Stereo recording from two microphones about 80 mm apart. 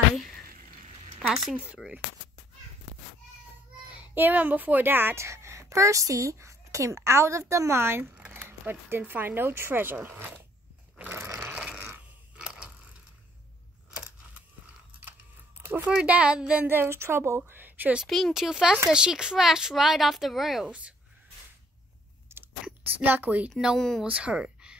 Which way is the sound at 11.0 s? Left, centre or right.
Right.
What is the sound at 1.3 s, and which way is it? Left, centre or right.
Speech, centre.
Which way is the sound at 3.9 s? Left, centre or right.
Right.